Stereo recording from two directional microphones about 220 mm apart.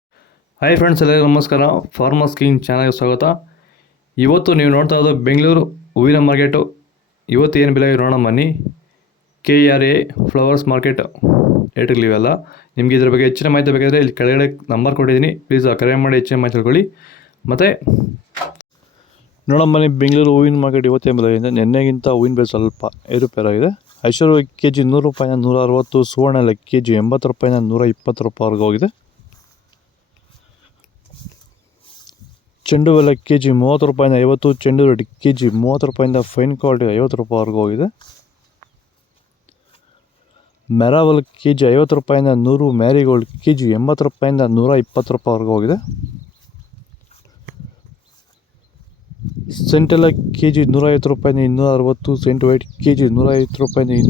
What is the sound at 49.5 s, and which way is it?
Speech, 20° left (ahead or behind).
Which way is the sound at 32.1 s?
20° left (ahead or behind).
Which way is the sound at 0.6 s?
40° left (ahead or behind).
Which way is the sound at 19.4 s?
25° left (ahead or behind).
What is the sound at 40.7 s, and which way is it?
Speech, 20° left (ahead or behind).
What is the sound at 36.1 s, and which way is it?
Speech, 25° left (ahead or behind).